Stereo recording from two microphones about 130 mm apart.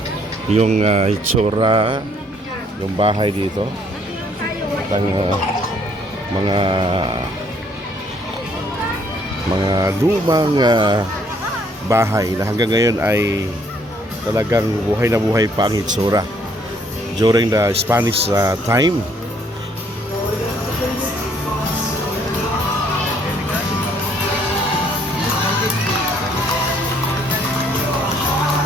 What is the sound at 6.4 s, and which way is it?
Speech, 40° right (ahead or behind).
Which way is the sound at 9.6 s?
30° right (ahead or behind).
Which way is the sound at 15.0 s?
20° right (ahead or behind).